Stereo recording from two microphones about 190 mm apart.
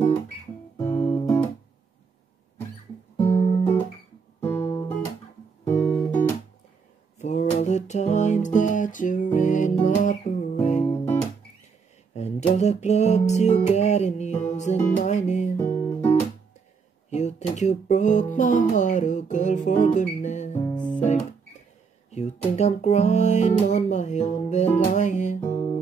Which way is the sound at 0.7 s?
10° left (ahead or behind).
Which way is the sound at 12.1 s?
35° left (ahead or behind).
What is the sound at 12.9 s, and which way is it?
Music, 35° left (ahead or behind).